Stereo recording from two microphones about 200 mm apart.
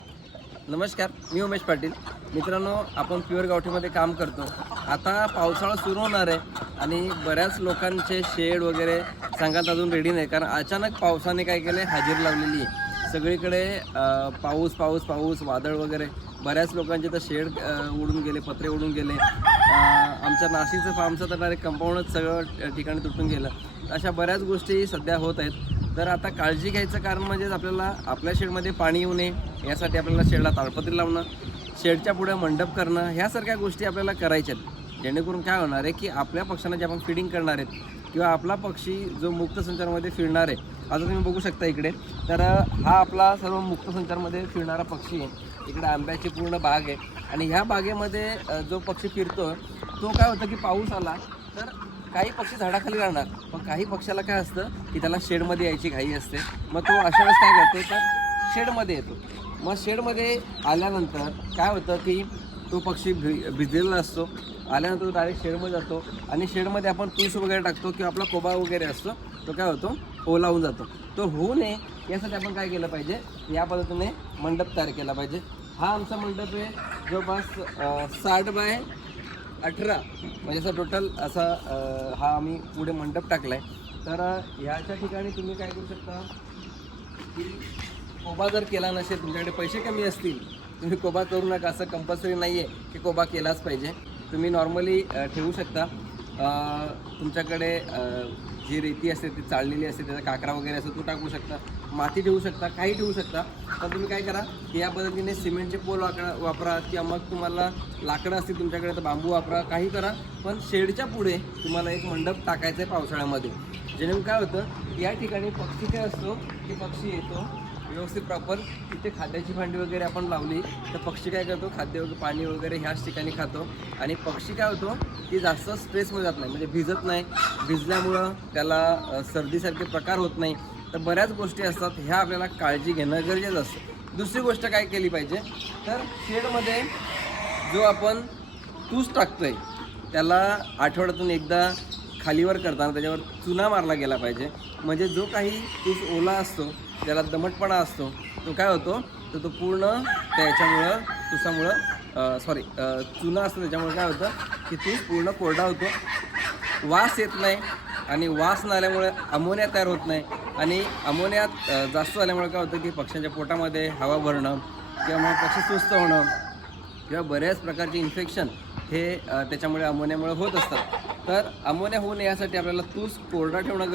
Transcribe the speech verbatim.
नमस्कार, मी उमेश पाटील. मित्रांनो, आपण प्युअर गावठीमध्ये काम करतो. आता पावसाळा सुरू होणार आहे आणि बऱ्याच लोकांचे शेड वगैरे सांगायला अजून रेडी नाही, कारण अचानक पावसाने काय केलं, हजेरी लावलेली आहे सगळीकडे. पाऊस पाऊस पाऊस वादळ वगैरे, बऱ्याच लोकांचे तर शेड उडून गेले, पत्रे उडून गेले. आमच्या नाशिकचं फार्मचं तर डायरेक्ट कंपाऊंडच सगळं ठिकाणी तुटून गेलं. अशा बऱ्याच गोष्टी सध्या होत आहेत. तर आता काळजी घ्यायचं कारण म्हणजे आपल्याला आपल्या शेडमध्ये पाणी येऊ नये यासाठी आपल्याला शेडला ताडपत्री लावणं, शेडच्या पुढे मंडप करणं, ह्यासारख्या गोष्टी आपल्याला करायच्या आहेत. जेणेकरून काय होणार आहे की आपल्या पक्ष्यांना जे आपण फिडिंग करणार आहेत किंवा आपला पक्षी जो मुक्त संचारमध्ये फिरणार आहे, आता तुम्ही बघू शकता इकडे, तर हा आपला सर्व मुक्त संचारमध्ये फिरणारा पक्षी आहे. इकडे आंब्याची पूर्ण बाग आहे आणि ह्या बागेमध्ये जो पक्षी फिरतो तो काय होतं की पाऊस आला तर काही पक्षी झाडाखाली राहणार, पण काही पक्षाला काय असतं की त्याला शेडमध्ये यायची घाई असते. मग तो अशा वेळेस काय करतो तर शेडमध्ये येतो. मग शेडमध्ये आल्यानंतर काय होतं की तो पक्षी भि भिजलेला असतो. आल्यानंतर तो डायरेक्ट शेडमध्ये जातो आणि शेडमध्ये आपण तुळस वगैरे टाकतो किंवा आपला कोबा वगैरे असतो, तो काय होतो ओला होऊन जातो. तो होऊ नये यासाठी आपण काय केलं पाहिजे, या पद्धतीने मंडप तयार केला पाहिजे. हा आमचा मंडप आहे जवळपास साठ बाय अठरा, म्हणजे असं टोटल असा हा आम्ही पुढे मंडप टाकला आहे. तर ह्याच्या ठिकाणी तुम्ही काय करू शकता की कोबा जर केला नसेल, तुमच्याकडे पैसे कमी असतील, तुम्ही कोबा करू नका. असं कंपल्सरी नाही आहे की कोबा केलाच पाहिजे. तुम्ही नॉर्मली ठेवू शकता. तुमच्याकडे जी रेती असते ती चाललेली असते, त्याचा काकरा वगैरे असतो तो टाकू शकता, माती ठेवू शकता, काही ठेवू शकता. पण तुम्ही काय करा की या पद्धतीने सिमेंटचे पोल वाकडा वापरा किंवा मग तुम्हाला लाकडं असतील तुमच्याकडे तर बांबू वापरा, काही करा. पण शेडच्या पुढे तुम्हाला एक मंडप टाकायचं आहे पावसाळ्यामध्ये. जेणेकरून काय होतं या ठिकाणी पक्षी काय असतो की पक्षी येतो व्यवस्थित प्रॉपर. तिथे खाद्याची भांडी वगैरे आपण लावली तर पक्षी काय करतो, खाद्य वगैरे पाणी वगैरे ह्याच ठिकाणी खातो आणि पक्षी काय होतो की जास्त स्ट्रेसमध्ये जात नाही, म्हणजे भिजत नाही. भिजल्यामुळं त्याला सर्दीसारखे प्रकार होत नाही. तर बऱ्याच गोष्टी असतात, ह्या आपल्याला काळजी घेणं गरजेचं असतं. दुसरी गोष्ट काय केली पाहिजे तर शेडमध्ये जो आपण तूस टाकतो आहे त्याला आठवड्यातून एकदा खालीवर करताना त्याच्यावर चुना मारला गेला पाहिजे. म्हणजे जो काही तूस ओला असतो, ज्याला दमटपणा असतो, तो काय होतो तर तो पूर्ण त्याच्यामुळं तुसामुळं सॉरी चुना असतो त्याच्यामुळे काय होतं की तूस पूर्ण कोरडा होतो, वास येत नाही आणि वास न आल्यामुळे अमोनिया तयार होत नाही. आणि अमोनिया जास्त झाल्यामुळे काय होतं की पक्ष्यांच्या पोटामध्ये हवा भरणं किंवा मग पक्षी सुस्त होणं किंवा बऱ्याच प्रकारचे इन्फेक्शन हे त्याच्यामुळे अमोनियामुळे होत असतात. तर अमोनिया होऊ नये यासाठी आपल्याला तूस कोरडा ठेवणं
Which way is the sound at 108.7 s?
Centre (ahead or behind).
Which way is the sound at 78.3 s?
35° left (ahead or behind).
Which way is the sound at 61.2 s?
5° left (ahead or behind).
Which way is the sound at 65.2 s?
Centre (ahead or behind).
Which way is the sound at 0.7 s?
5° left (ahead or behind).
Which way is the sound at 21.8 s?
Centre (ahead or behind).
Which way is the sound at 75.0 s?
30° left (ahead or behind).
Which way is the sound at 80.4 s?
25° left (ahead or behind).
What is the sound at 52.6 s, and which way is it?
Speech, 5° left (ahead or behind).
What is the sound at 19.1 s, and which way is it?
Chicken, 40° left (ahead or behind).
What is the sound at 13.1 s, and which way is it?
Speech, 5° left (ahead or behind).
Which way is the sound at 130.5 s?
5° left (ahead or behind).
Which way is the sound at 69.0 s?
5° left (ahead or behind).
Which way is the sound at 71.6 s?
5° left (ahead or behind).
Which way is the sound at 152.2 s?
Centre (ahead or behind).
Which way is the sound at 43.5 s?
5° left (ahead or behind).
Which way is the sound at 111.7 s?
15° left (ahead or behind).